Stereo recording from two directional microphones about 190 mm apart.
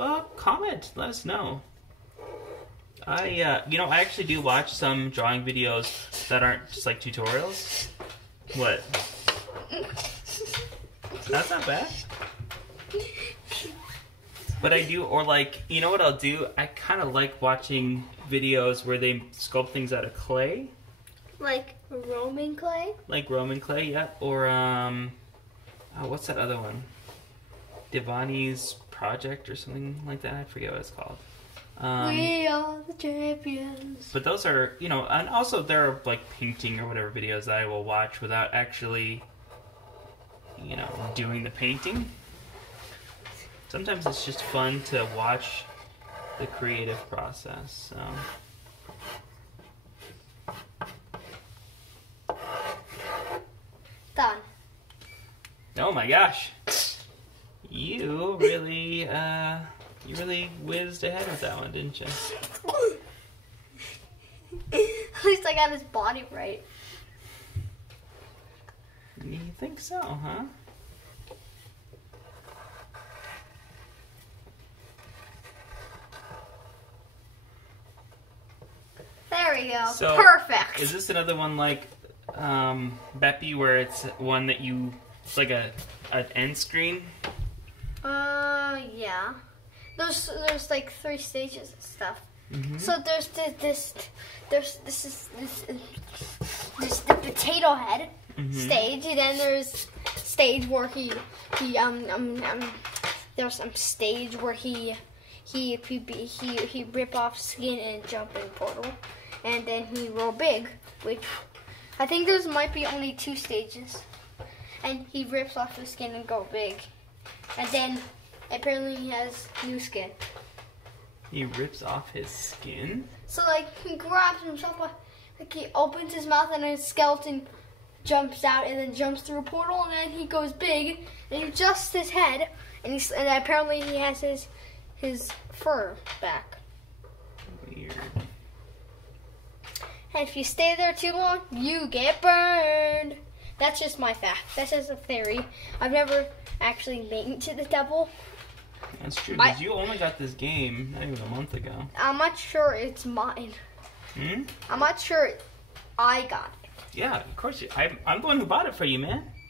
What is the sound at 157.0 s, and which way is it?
Speech, 30° right (ahead or behind).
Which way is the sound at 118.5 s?
20° left (ahead or behind).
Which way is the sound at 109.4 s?
10° left (ahead or behind).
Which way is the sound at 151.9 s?
10° left (ahead or behind).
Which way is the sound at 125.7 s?
25° left (ahead or behind).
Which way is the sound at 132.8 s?
10° left (ahead or behind).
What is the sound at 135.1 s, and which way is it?
Speech, 15° left (ahead or behind).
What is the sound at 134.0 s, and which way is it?
A woman's voice, 30° left (ahead or behind).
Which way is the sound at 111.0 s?
10° left (ahead or behind).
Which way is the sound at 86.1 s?
40° right (ahead or behind).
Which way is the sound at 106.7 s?
30° left (ahead or behind).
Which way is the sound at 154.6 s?
15° left (ahead or behind).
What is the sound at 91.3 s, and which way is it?
Speech, 10° left (ahead or behind).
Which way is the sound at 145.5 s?
20° left (ahead or behind).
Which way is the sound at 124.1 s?
25° left (ahead or behind).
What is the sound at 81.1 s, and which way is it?
Speech, 20° right (ahead or behind).